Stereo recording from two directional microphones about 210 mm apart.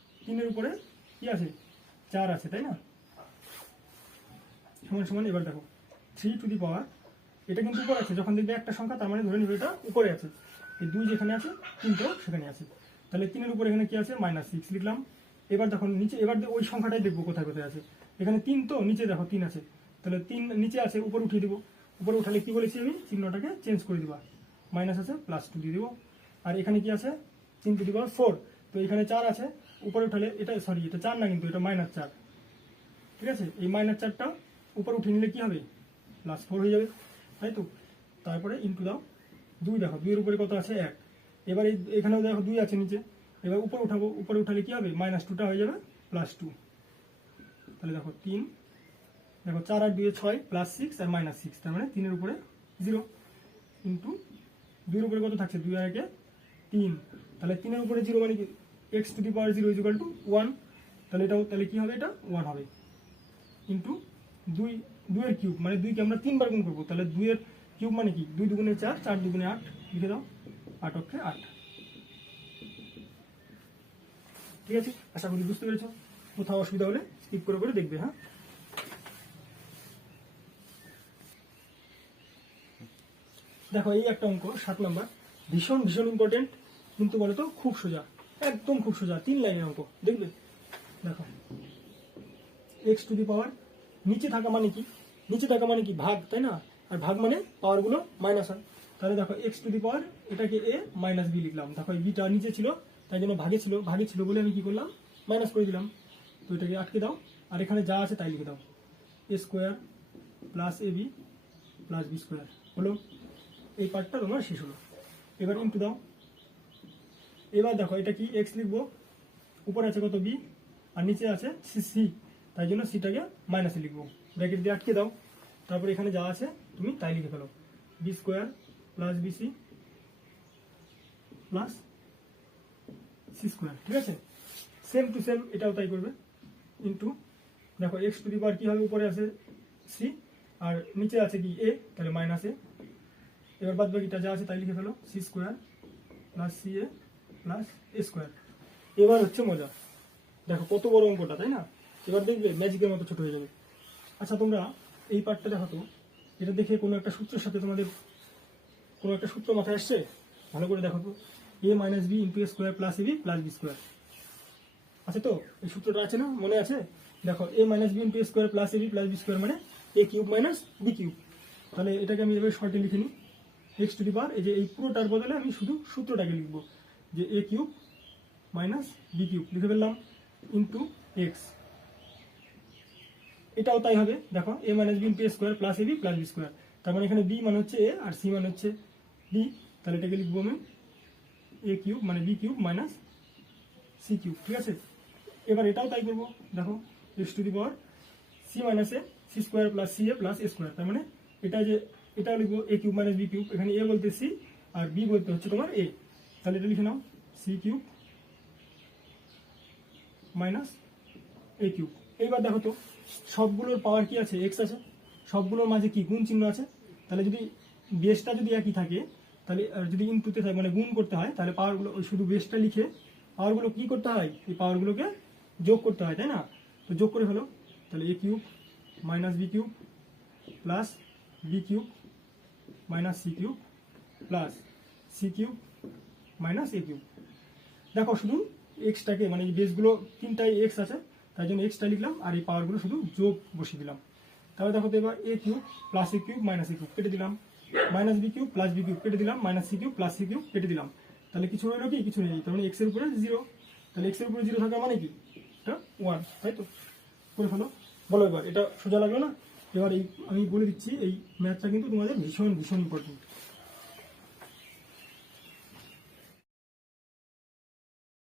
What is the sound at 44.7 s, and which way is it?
Speech, 10° right (ahead or behind).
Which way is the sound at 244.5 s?
20° right (ahead or behind).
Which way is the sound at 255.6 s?
20° right (ahead or behind).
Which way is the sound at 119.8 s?
10° right (ahead or behind).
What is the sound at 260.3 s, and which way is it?
Speech, 15° right (ahead or behind).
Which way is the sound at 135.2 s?
5° right (ahead or behind).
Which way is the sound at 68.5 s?
15° right (ahead or behind).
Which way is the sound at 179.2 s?
15° right (ahead or behind).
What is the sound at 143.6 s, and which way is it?
A man's voice, centre (ahead or behind).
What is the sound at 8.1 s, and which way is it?
A man's voice, 10° right (ahead or behind).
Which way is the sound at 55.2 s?
10° right (ahead or behind).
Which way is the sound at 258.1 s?
20° right (ahead or behind).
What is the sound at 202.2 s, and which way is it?
Speech, 10° right (ahead or behind).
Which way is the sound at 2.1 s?
10° right (ahead or behind).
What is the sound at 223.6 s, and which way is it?
Speech, 20° right (ahead or behind).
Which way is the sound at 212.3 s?
15° right (ahead or behind).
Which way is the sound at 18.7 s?
10° right (ahead or behind).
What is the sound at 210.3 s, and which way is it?
Speech, 10° right (ahead or behind).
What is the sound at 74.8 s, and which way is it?
Speech, 10° right (ahead or behind).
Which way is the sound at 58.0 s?
15° right (ahead or behind).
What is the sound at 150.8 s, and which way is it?
Speech, 25° right (ahead or behind).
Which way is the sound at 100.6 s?
15° right (ahead or behind).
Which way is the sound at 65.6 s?
10° right (ahead or behind).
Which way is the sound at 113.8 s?
15° right (ahead or behind).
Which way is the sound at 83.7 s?
20° right (ahead or behind).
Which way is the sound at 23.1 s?
10° right (ahead or behind).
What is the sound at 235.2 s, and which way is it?
Speech, 10° right (ahead or behind).